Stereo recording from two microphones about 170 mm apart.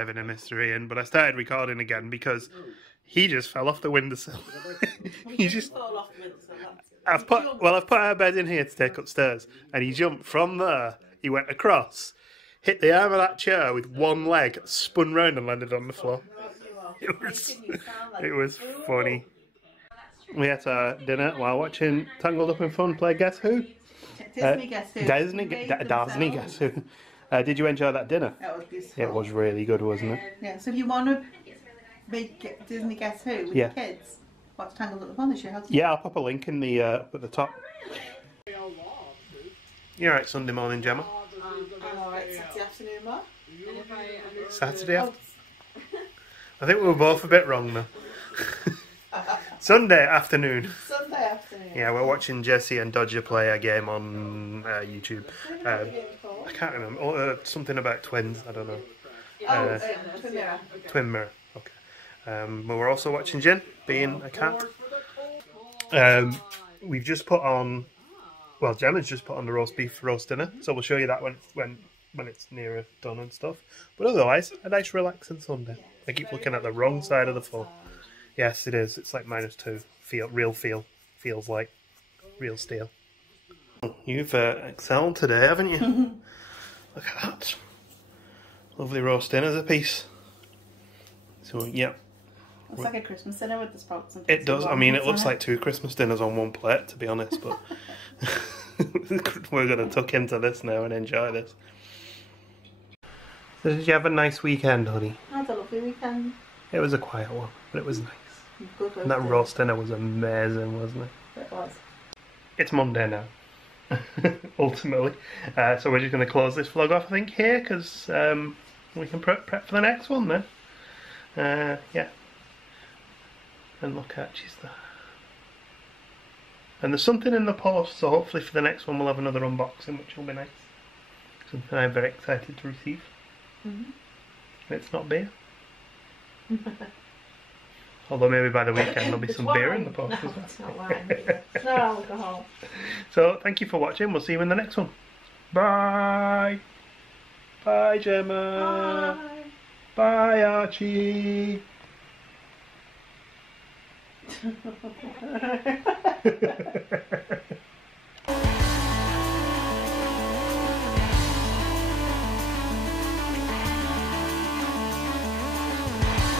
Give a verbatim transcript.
having a Mister Ian, but I started recording again because he just fell off the windowsill. he just fall off the windowsill. I've put well, I've put our bed in here to take upstairs, and he jumped from there. He went across, hit the arm of that chair with one leg, spun round and landed on the floor. It was it was funny. We had our dinner while watching Tangled Up in Fun play Guess Who. Disney uh, Guess Who. Disney, Disney Guess Who. Uh, did you enjoy that dinner? That was beautiful. It was really good, wasn't it? Yeah, so if you want to make Disney Guess Who with yeah. the kids, watch Tangled Up in Fun this year. Yeah, I'll pop a link in the uh, at the top. You alright Sunday morning, Gemma? Um, I'm alright Saturday afternoon, Mark. Saturday afternoon? I think we were both a bit wrong though. Sunday afternoon. Sunday afternoon. Yeah, we're watching Jesse and Dodger play a game on uh, YouTube. Uh, I can't remember. Oh, uh, something about twins. I don't know. Uh, oh, um, Twin Mirror. Twin Mirror. Okay. Um, but we're also watching Jin being a cat. Um, we've just put on. Well, Gemma's just put on the roast beef roast dinner, so we'll show you that when when when it's nearer done and stuff. But otherwise, a nice relaxing Sunday. I keep looking at the wrong side of the phone. Yes, it is. It's like minus two. Feel real feel feels like real steel. You've uh, excelled today, haven't you? Look at that. Lovely roast dinner as a piece. So yeah. It's like a Christmas dinner with the sprouts and it does. I mean, it looks like two Christmas dinners on one plate, to be honest. But we're gonna tuck into this now and enjoy this. So did you have a nice weekend, honey? I had a lovely weekend. It was a quiet one, but it was nice. Good and that roast dinner was amazing, wasn't it? It was. It's Monday now, ultimately. Uh, so we're just going to close this vlog off, I think, here, because um, we can prep, prep for the next one then. Uh, yeah. And look at, she's there. And there's something in the post, so hopefully for the next one we'll have another unboxing, which will be nice. Something I'm very excited to receive. Mm-hmm. It's not beer. Although maybe by the weekend there'll be some wine. Beer in the post as well. No, it's not wine. It's not alcohol. So thank you for watching. We'll see you in the next one. Bye. Bye, Gemma. Bye. Bye, Archie.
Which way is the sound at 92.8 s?
30° right (ahead or behind).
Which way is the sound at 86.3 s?
15° left (ahead or behind).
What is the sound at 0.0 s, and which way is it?
A man's voice, 5° left (ahead or behind).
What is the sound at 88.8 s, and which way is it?
Speech, 10° left (ahead or behind).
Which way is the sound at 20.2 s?
Centre (ahead or behind).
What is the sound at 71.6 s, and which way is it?
Speech, 10° left (ahead or behind).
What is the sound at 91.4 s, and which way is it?
Speech, centre (ahead or behind).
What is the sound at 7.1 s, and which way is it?
A man's voice, centre (ahead or behind).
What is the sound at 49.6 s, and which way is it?
Speech, 15° left (ahead or behind).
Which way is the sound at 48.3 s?
10° left (ahead or behind).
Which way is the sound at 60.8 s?
10° left (ahead or behind).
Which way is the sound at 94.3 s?
5° left (ahead or behind).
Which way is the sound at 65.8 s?
5° left (ahead or behind).